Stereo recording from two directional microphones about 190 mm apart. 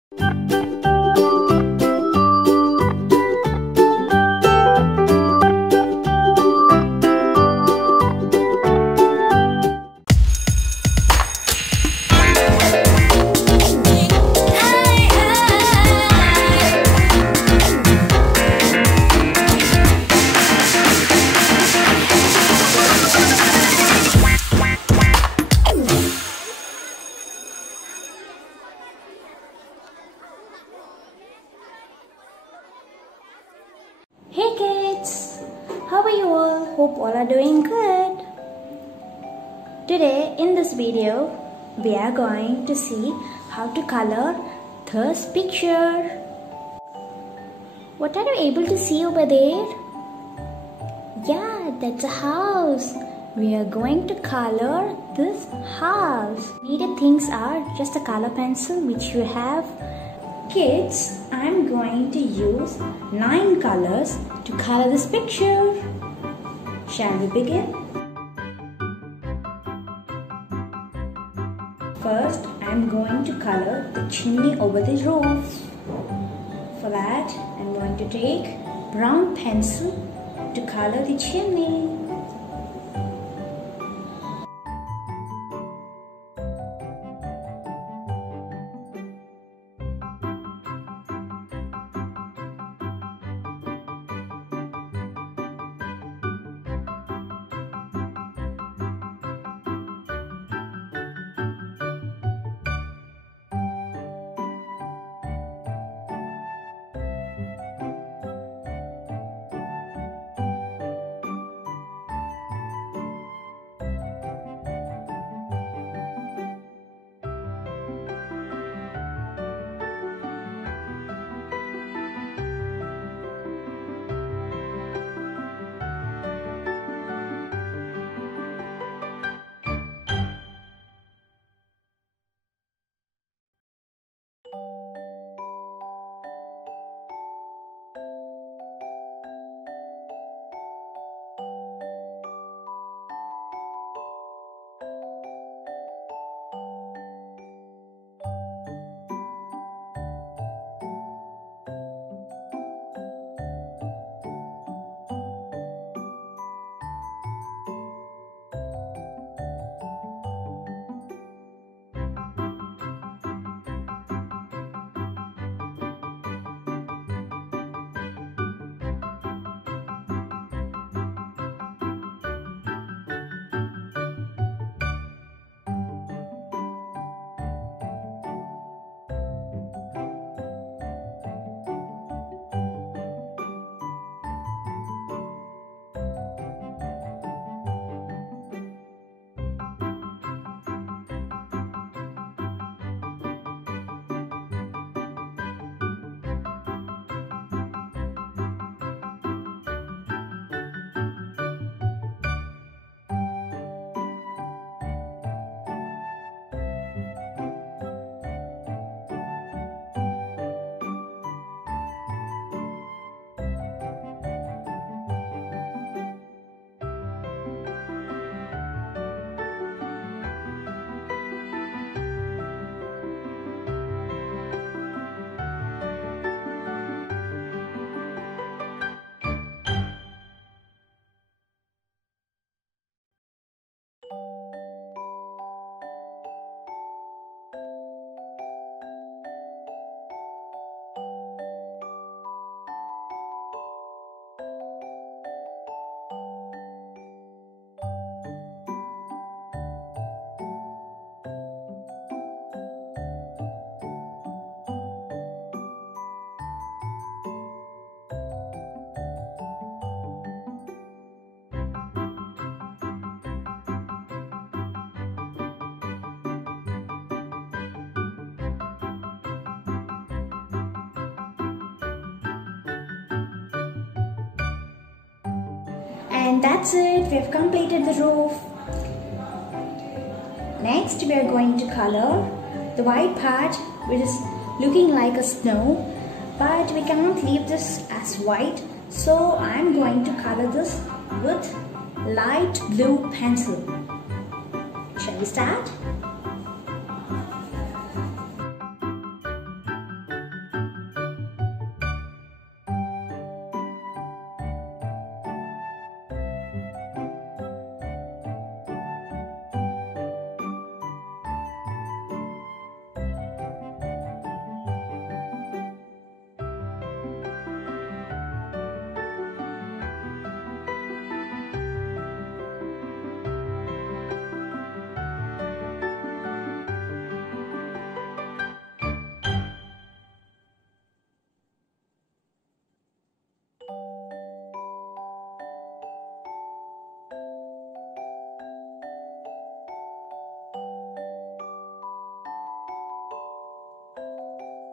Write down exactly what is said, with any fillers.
Hey kids! How are you all? Hope all are doing good. Today in this video we are going to see how to color this picture. What are you able to see over there? Yeah, that's a house. We are going to color this house. Needed things are just a color pencil which you have. Kids, I'm going to use nine colors to color this picture. Shall we begin? First, I'm going to color the chimney over the roof. For that, I'm going to take brown pencil to color the chimney. And that's it, we have completed the roof. Next we are going to color the white part, which is looking like a snow, but we cannot leave this as white, so I am going to color this with light blue pencil. Shall we start?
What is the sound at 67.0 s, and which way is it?
A woman's voice, 35° left (ahead or behind).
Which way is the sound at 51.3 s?
10° right (ahead or behind).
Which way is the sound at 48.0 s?
10° right (ahead or behind).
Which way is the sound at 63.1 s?
40° left (ahead or behind).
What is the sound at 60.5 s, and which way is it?
A woman's voice, 40° left (ahead or behind).